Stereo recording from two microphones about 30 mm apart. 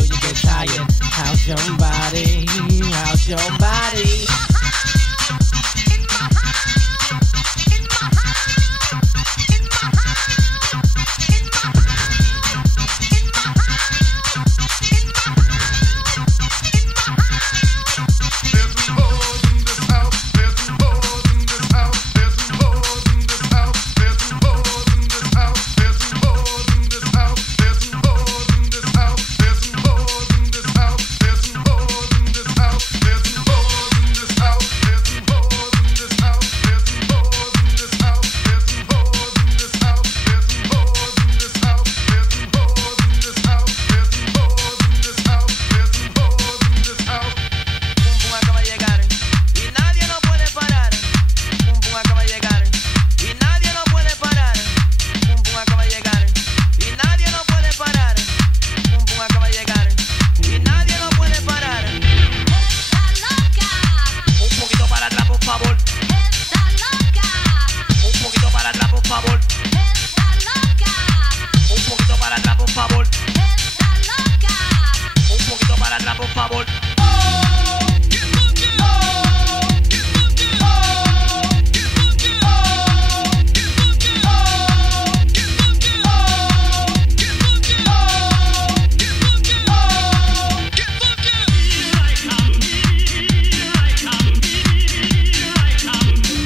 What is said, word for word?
you get tired. How's your body? How's your body?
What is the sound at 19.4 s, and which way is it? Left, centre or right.
Music, centre.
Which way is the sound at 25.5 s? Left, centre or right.
Left.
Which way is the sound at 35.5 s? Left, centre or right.
Left.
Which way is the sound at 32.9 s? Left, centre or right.
Centre.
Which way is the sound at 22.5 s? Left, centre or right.
Centre.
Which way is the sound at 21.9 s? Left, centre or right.
Left.